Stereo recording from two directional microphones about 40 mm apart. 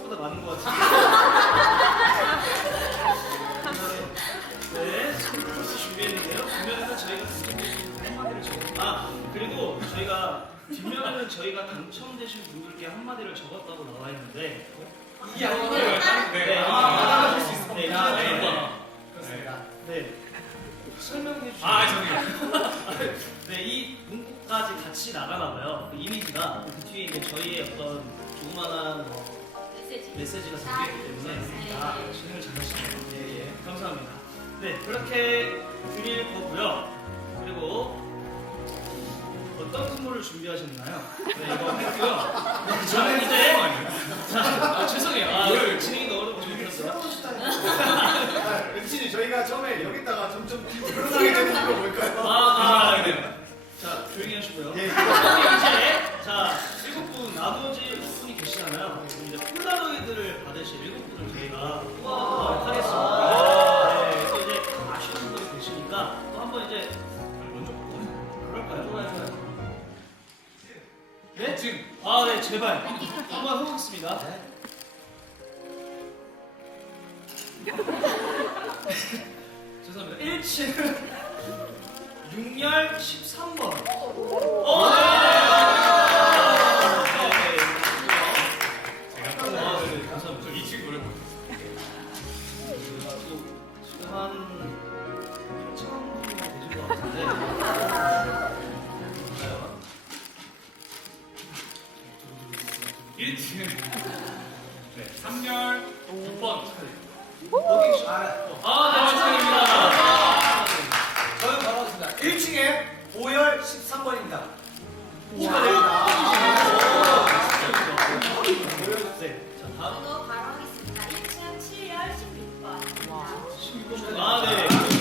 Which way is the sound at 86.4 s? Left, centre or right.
Centre.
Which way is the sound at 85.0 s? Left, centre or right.
Centre.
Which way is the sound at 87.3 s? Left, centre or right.
Centre.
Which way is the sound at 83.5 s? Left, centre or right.
Left.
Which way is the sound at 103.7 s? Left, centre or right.
Left.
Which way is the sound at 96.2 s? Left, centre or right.
Left.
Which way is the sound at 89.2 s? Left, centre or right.
Left.